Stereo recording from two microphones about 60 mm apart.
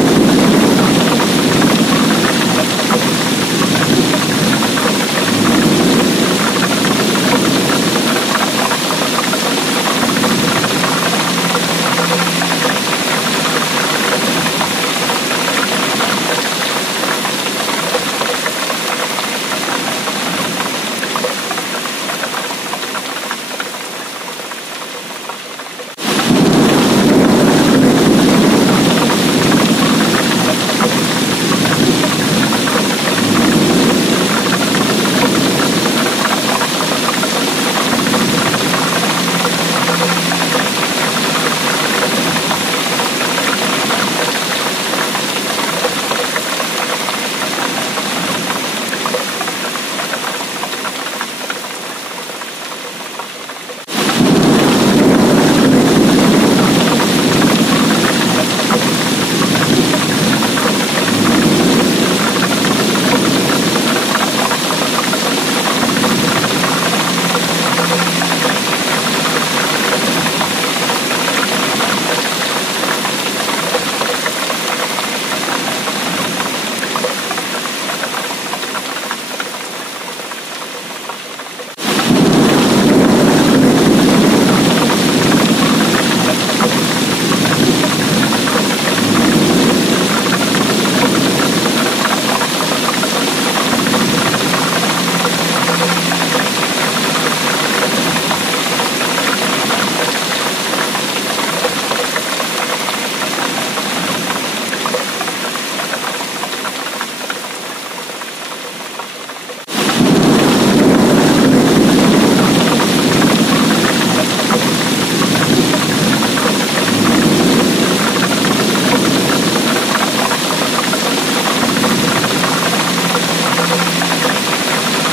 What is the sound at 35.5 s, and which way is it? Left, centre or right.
Engine, centre.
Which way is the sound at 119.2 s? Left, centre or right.
Centre.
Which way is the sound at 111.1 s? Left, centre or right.
Centre.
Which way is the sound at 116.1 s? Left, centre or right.
Centre.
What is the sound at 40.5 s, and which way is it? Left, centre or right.
Engine, centre.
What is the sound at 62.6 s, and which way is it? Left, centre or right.
Engine knocking, centre.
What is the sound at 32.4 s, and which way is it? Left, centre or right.
Rain, centre.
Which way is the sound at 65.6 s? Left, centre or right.
Centre.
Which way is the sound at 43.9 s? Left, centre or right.
Centre.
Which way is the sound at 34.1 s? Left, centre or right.
Centre.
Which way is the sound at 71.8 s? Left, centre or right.
Centre.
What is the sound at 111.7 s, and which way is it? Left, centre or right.
Vehicle, centre.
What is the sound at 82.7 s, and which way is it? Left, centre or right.
Vehicle, centre.